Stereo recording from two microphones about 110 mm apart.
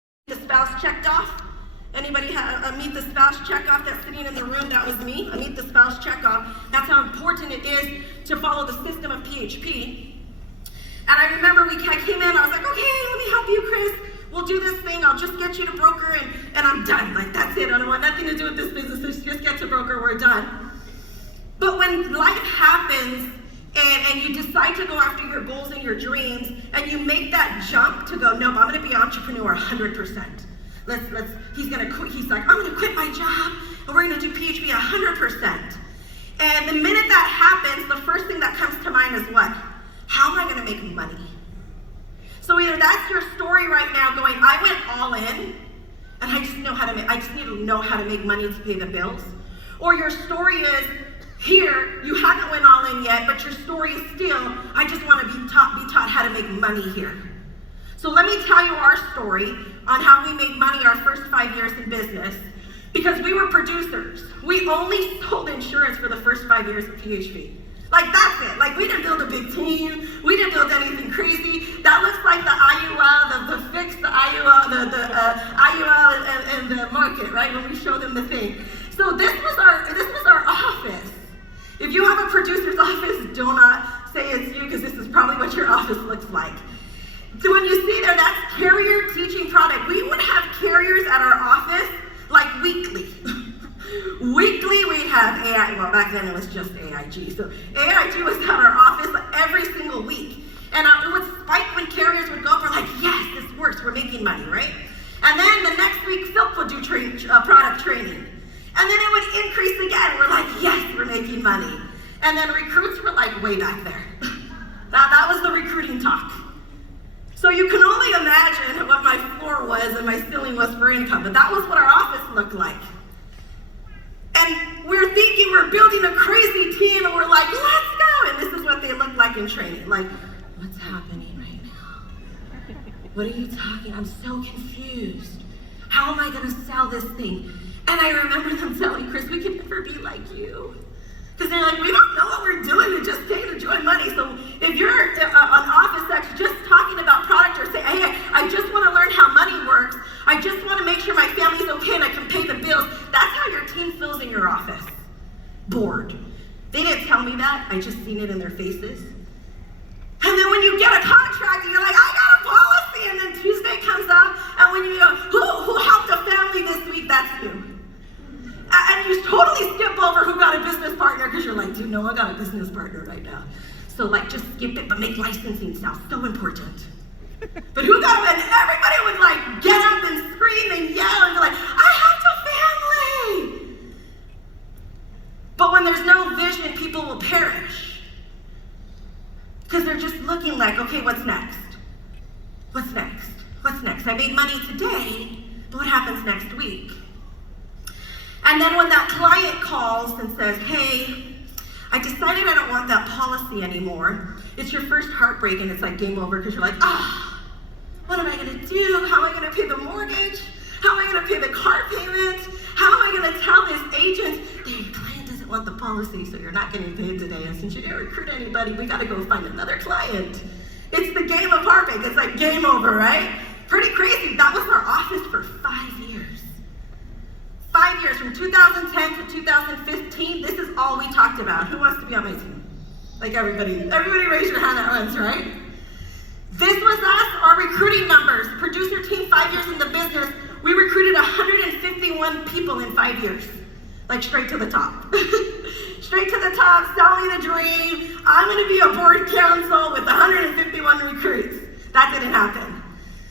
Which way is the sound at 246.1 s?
30° right (ahead or behind).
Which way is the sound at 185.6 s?
30° right (ahead or behind).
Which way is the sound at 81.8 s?
35° right (ahead or behind).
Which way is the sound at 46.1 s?
35° right (ahead or behind).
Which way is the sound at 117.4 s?
50° right (ahead or behind).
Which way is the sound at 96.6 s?
30° right (ahead or behind).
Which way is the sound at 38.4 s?
30° right (ahead or behind).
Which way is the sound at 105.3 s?
35° right (ahead or behind).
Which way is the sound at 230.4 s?
35° right (ahead or behind).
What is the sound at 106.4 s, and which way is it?
Speech, 40° right (ahead or behind).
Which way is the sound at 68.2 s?
35° right (ahead or behind).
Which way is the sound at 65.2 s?
35° right (ahead or behind).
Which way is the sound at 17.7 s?
50° right (ahead or behind).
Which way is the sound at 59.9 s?
35° right (ahead or behind).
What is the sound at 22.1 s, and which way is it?
A woman's voice, 40° right (ahead or behind).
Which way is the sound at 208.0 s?
35° right (ahead or behind).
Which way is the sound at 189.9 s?
35° right (ahead or behind).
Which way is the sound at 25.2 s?
30° right (ahead or behind).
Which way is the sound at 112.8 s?
45° right (ahead or behind).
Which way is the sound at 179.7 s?
30° right (ahead or behind).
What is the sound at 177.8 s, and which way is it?
Chuckle, 40° right (ahead or behind).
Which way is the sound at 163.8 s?
30° right (ahead or behind).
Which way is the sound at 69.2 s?
30° right (ahead or behind).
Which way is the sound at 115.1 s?
35° right (ahead or behind).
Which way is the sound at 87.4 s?
40° right (ahead or behind).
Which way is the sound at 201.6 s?
35° right (ahead or behind).